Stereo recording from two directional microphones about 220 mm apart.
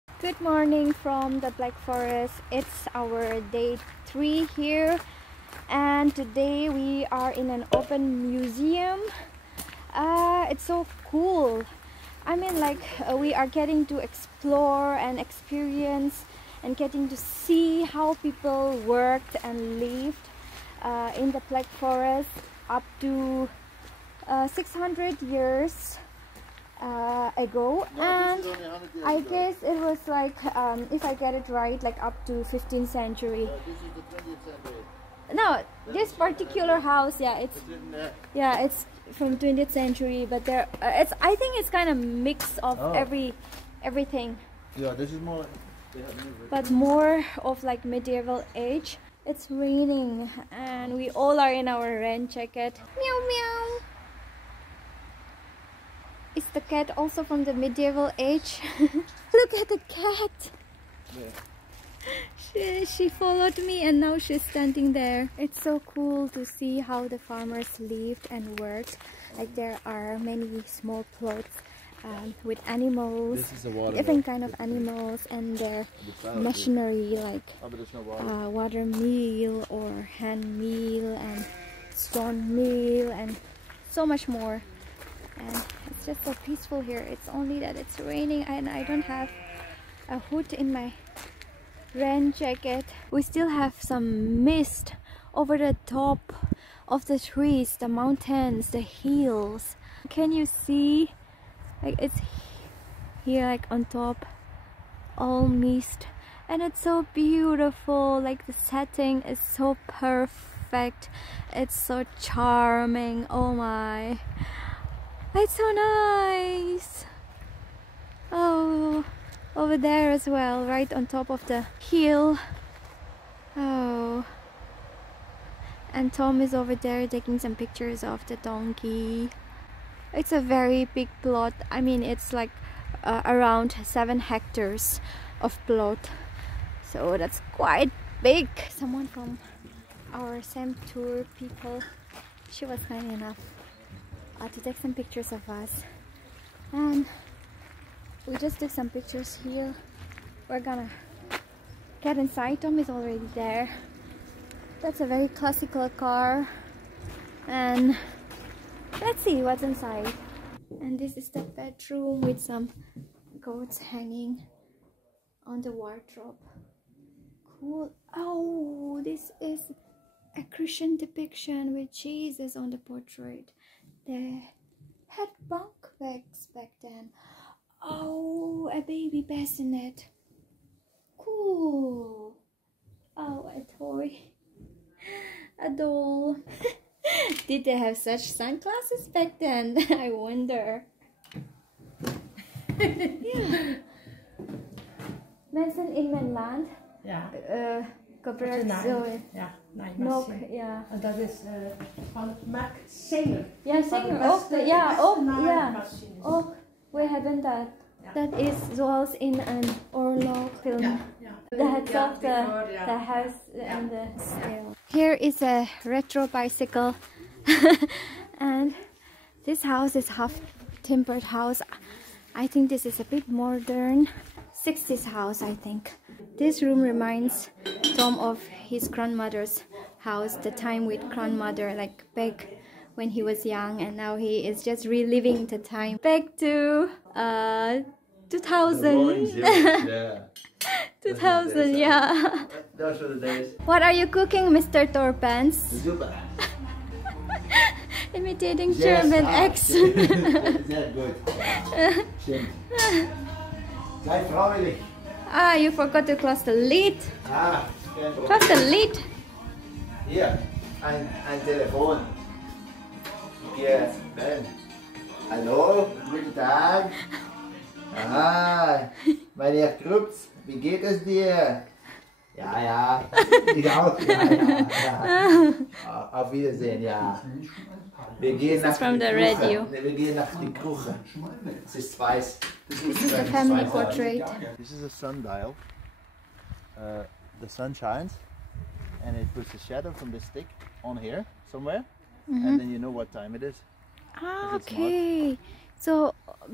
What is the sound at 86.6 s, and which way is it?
Speech, 5° right (ahead or behind).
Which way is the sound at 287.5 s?
10° right (ahead or behind).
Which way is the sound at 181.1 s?
30° right (ahead or behind).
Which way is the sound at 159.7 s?
10° right (ahead or behind).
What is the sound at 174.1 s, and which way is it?
A woman's voice, 10° right (ahead or behind).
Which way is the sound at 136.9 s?
5° right (ahead or behind).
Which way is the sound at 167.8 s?
10° right (ahead or behind).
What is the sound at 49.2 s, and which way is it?
Speech, 15° left (ahead or behind).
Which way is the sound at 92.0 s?
5° left (ahead or behind).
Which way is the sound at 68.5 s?
15° left (ahead or behind).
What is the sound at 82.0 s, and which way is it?
A woman's voice, 10° left (ahead or behind).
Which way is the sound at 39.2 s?
35° right (ahead or behind).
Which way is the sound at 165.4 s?
15° right (ahead or behind).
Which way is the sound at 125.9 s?
Centre (ahead or behind).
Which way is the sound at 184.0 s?
30° right (ahead or behind).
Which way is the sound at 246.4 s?
5° left (ahead or behind).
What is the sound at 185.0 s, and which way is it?
Speech, 40° right (ahead or behind).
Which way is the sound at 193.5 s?
45° left (ahead or behind).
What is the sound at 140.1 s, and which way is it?
Speech, 5° left (ahead or behind).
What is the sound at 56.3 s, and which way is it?
A woman's voice, 5° left (ahead or behind).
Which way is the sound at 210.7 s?
Centre (ahead or behind).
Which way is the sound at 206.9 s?
15° right (ahead or behind).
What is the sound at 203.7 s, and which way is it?
A woman's voice, 15° right (ahead or behind).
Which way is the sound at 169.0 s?
10° left (ahead or behind).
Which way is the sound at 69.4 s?
10° left (ahead or behind).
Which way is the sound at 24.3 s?
10° left (ahead or behind).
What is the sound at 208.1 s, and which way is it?
A woman's voice, centre (ahead or behind).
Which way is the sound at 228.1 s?
Centre (ahead or behind).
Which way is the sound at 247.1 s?
5° left (ahead or behind).